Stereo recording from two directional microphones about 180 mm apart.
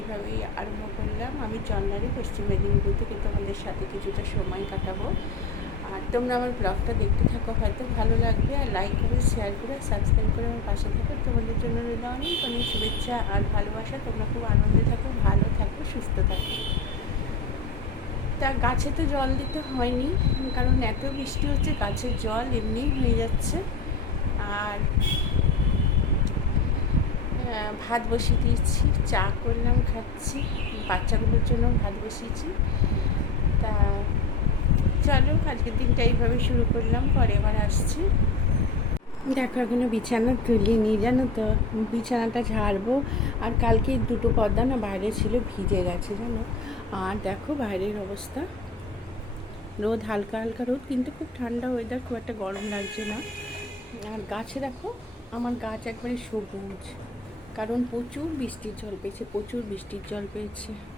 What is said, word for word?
এইভাবেই আরম্ভ করলাম। আমি চন্দ্রানী, পশ্চিম মেদিনীপুর থেকে তোমাদের সাথে কিছুটা সময় কাটাবো। আর তোমরা আমার ব্লগটা দেখতে থাকো, হয়তো ভালো লাগবে। আর লাইক করে, শেয়ার করে, সাবস্ক্রাইব করে আমার পাশে থাকো। তোমাদের জন্য রইল অনেক অনেক শুভেচ্ছা আর ভালোবাসা। তোমরা খুব আনন্দে থাকো, ভালো থাকো, সুস্থ থাকো। তা গাছে তো জল দিতে হয়নি, কারণ এত বৃষ্টি হচ্ছে, গাছের জল এমনিই হয়ে যাচ্ছে। আর ভাত বসিয়ে দিয়েছি, চা করলাম, খাচ্ছি। বাচ্চাগুলোর জন্য ভাত বসিয়েছি। তা চলো আজকের দিনটা এইভাবে শুরু করলাম, পরে আবার আসছি। দেখো এখনো বিছানা তুলিনি, জানো তো, বিছানাটা ঝাড়বো। আর কালকে দুটো পর্দা না বাইরে ছিল, ভিজে গেছে জানো। আর দেখো বাইরের অবস্থা, রোদ, হালকা হালকা রোদ, কিন্তু খুব ঠান্ডা ওয়েদার, খুব একটা গরম লাগছে না। আর গাছে দেখো, আমার গাছ একবারে সবুজ, কারণ প্রচুর বৃষ্টির জল পেয়েছে, প্রচুর বৃষ্টির জল পেয়েছে।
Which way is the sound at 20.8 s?
15° left (ahead or behind).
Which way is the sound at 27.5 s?
20° left (ahead or behind).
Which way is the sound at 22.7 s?
15° left (ahead or behind).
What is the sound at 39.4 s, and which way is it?
Speech, centre (ahead or behind).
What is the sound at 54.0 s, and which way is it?
Speech, centre (ahead or behind).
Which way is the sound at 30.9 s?
20° left (ahead or behind).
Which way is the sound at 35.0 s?
15° left (ahead or behind).